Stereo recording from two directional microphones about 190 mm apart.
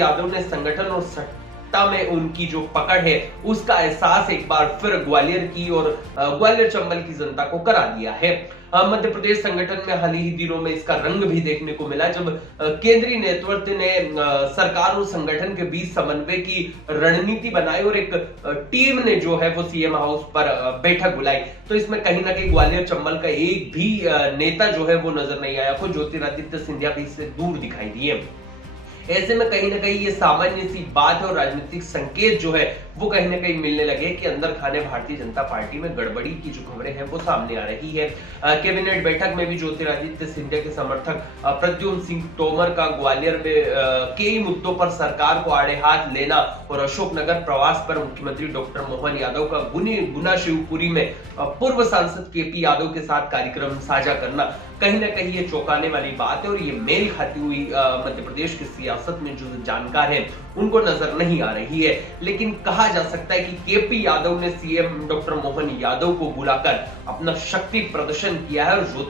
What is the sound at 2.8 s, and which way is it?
Speech, 15° right (ahead or behind).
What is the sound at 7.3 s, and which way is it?
Speech, 15° right (ahead or behind).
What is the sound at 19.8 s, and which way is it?
Speech, 20° right (ahead or behind).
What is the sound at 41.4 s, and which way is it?
Speech, 15° right (ahead or behind).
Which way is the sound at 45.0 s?
15° right (ahead or behind).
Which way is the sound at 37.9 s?
20° right (ahead or behind).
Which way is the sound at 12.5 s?
20° right (ahead or behind).